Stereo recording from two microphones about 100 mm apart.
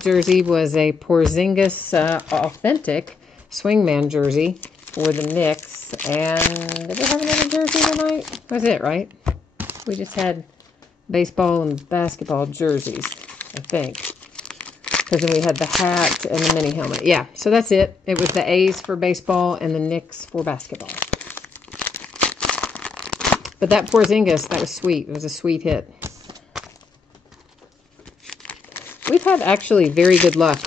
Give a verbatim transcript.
jersey was a Porzingis uh, Authentic Swingman jersey for the Knicks. And did we have another jersey tonight? That's it, right? We just had baseball and basketball jerseys, I think. Because then we had the hat and the mini helmet. Yeah, so that's it. It was the A's for baseball and the Knicks for basketball. But that Porzingis, that was sweet. It was a sweet hit. We've had actually very good luck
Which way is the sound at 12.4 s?
20° left (ahead or behind).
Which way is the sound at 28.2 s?
15° left (ahead or behind).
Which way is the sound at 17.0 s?
Centre (ahead or behind).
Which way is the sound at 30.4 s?
Centre (ahead or behind).